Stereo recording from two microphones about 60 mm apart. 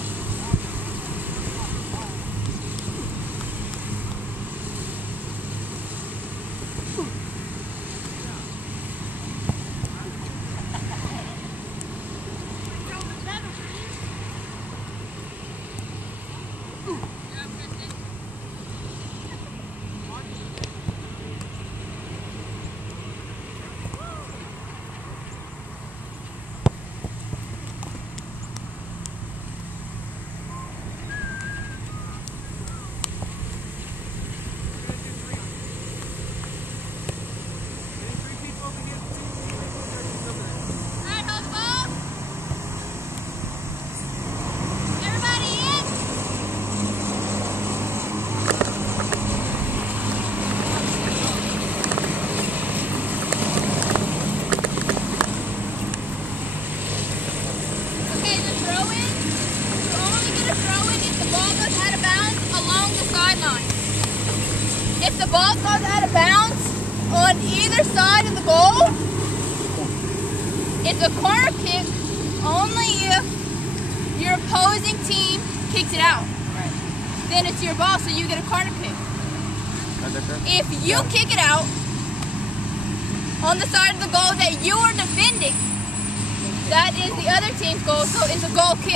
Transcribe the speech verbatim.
If the ball goes out of bounds on either side of the goal, it's a corner kick only if your opposing team kicks it out. Right. Then it's your ball, so you get a corner kick. If you yeah. kick it out on the side of the goal that you are defending, that is the other team's goal, so it's a goal kick.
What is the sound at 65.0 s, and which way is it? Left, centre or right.
Vehicle, centre.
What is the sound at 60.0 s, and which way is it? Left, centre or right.
Vehicle, right.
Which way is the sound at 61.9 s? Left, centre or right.
Centre.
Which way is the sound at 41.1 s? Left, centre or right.
Right.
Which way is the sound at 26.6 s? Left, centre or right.
Centre.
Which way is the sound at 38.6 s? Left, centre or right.
Right.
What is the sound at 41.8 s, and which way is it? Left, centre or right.
Vehicle, right.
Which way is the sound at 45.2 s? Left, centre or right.
Centre.